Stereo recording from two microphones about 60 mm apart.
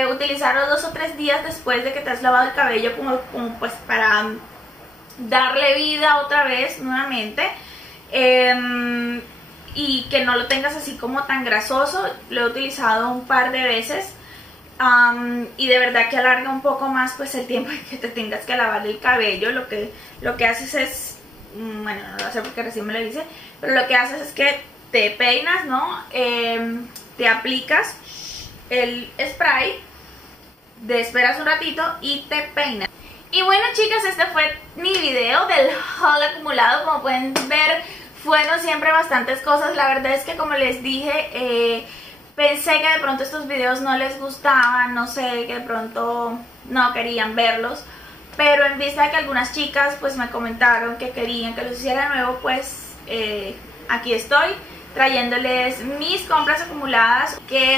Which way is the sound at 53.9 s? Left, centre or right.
Left.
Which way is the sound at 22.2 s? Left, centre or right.
Left.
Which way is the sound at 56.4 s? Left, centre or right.
Left.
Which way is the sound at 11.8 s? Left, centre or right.
Left.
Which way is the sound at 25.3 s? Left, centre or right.
Centre.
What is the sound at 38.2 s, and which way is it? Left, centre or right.
A woman's voice, centre.